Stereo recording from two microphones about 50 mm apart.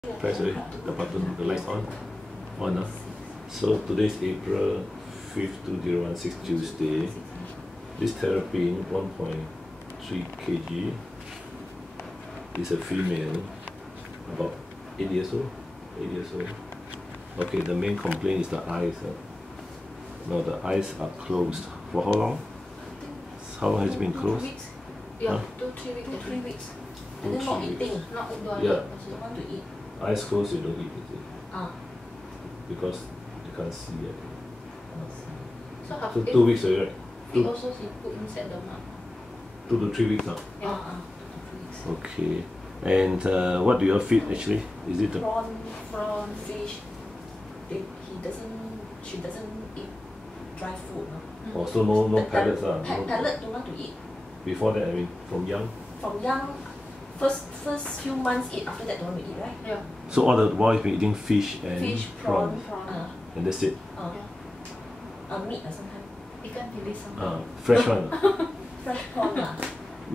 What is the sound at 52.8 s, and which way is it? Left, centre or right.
A woman's voice, centre.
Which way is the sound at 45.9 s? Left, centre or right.
Left.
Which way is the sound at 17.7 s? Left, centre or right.
Centre.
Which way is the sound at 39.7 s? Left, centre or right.
Centre.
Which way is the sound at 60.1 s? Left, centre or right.
Centre.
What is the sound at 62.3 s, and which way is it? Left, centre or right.
Speech, centre.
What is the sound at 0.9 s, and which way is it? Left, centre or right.
Speech, centre.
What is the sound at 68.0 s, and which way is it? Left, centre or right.
A woman's voice, centre.